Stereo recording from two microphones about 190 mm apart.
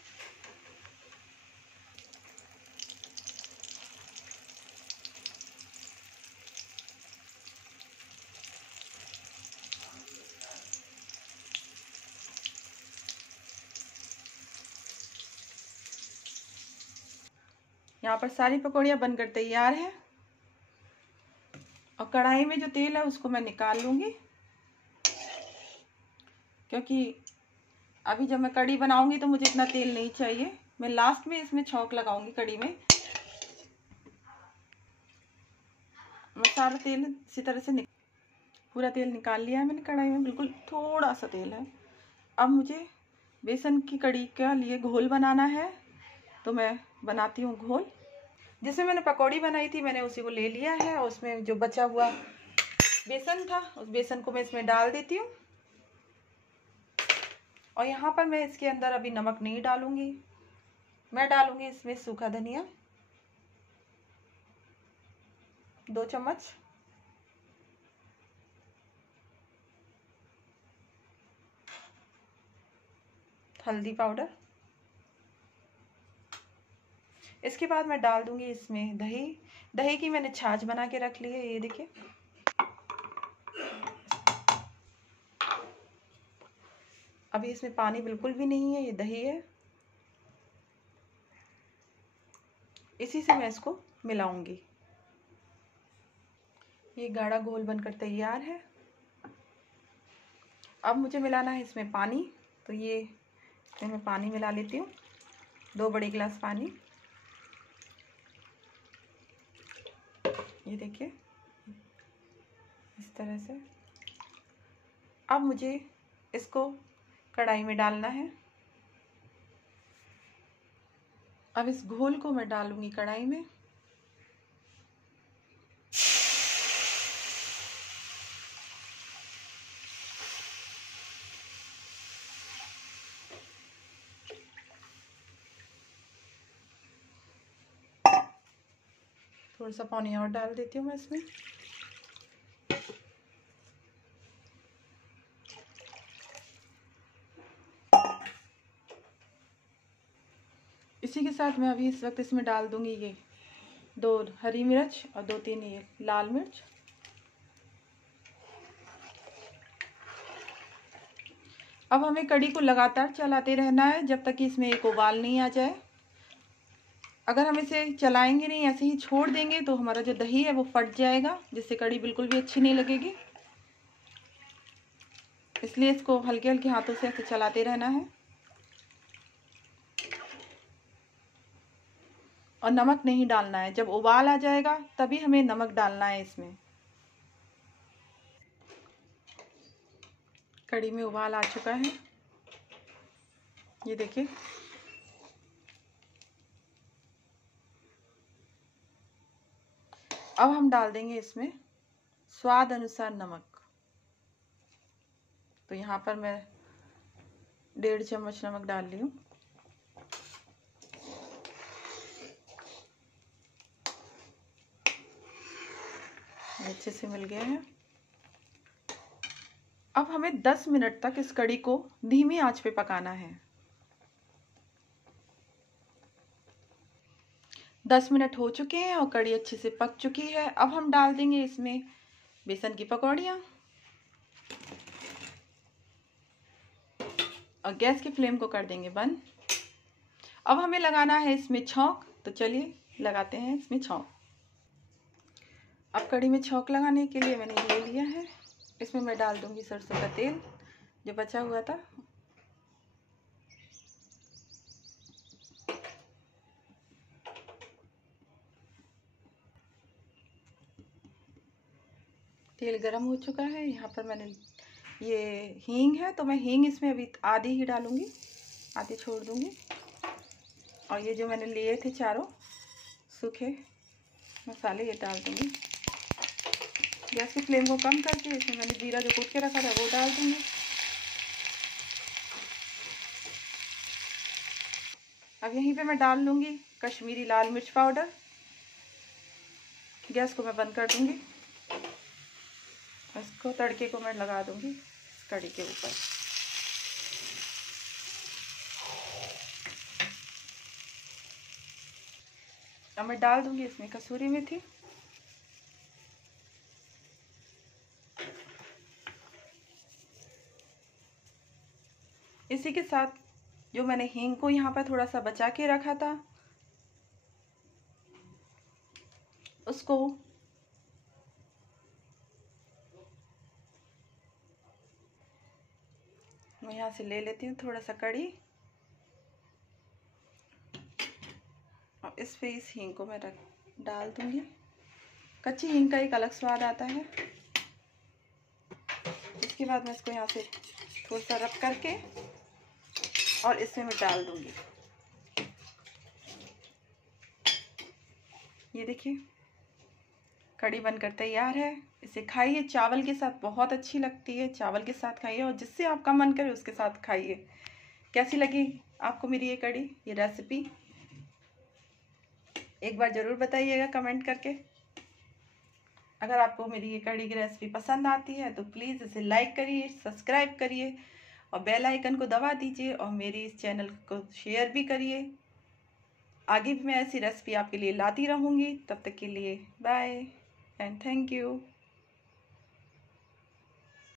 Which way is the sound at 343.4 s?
5° left (ahead or behind).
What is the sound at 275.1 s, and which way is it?
Speech, 20° right (ahead or behind).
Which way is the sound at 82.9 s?
15° right (ahead or behind).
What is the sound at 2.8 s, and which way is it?
Water tap, 45° right (ahead or behind).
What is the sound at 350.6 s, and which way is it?
Speech, 5° left (ahead or behind).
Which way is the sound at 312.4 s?
5° left (ahead or behind).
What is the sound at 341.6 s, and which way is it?
Speech, 5° left (ahead or behind).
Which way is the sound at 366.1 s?
10° right (ahead or behind).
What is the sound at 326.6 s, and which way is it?
Speech, 5° left (ahead or behind).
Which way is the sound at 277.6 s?
20° right (ahead or behind).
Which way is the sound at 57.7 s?
5° left (ahead or behind).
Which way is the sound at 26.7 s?
10° left (ahead or behind).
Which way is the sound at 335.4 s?
5° left (ahead or behind).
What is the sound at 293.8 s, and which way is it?
Speech, 5° left (ahead or behind).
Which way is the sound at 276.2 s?
25° right (ahead or behind).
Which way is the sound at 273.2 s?
5° left (ahead or behind).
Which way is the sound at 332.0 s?
5° left (ahead or behind).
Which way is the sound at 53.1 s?
5° left (ahead or behind).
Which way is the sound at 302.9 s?
Centre (ahead or behind).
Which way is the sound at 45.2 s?
10° left (ahead or behind).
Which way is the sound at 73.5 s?
Centre (ahead or behind).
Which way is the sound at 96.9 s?
5° left (ahead or behind).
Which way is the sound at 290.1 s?
5° left (ahead or behind).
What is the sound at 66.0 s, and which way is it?
Speech, 15° right (ahead or behind).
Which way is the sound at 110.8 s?
5° left (ahead or behind).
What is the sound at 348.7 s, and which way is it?
Cutlery, 5° left (ahead or behind).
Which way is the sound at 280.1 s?
20° right (ahead or behind).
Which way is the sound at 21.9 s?
10° left (ahead or behind).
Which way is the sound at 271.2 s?
5° left (ahead or behind).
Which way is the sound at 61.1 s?
5° right (ahead or behind).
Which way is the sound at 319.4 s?
Centre (ahead or behind).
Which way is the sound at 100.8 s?
5° left (ahead or behind).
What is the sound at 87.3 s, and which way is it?
A woman's voice, centre (ahead or behind).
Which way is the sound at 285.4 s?
Centre (ahead or behind).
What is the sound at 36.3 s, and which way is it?
Speech, 15° left (ahead or behind).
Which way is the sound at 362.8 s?
Centre (ahead or behind).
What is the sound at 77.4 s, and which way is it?
A woman's voice, 5° left (ahead or behind).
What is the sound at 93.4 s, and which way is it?
Speech, centre (ahead or behind).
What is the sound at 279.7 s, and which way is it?
Speech, 25° right (ahead or behind).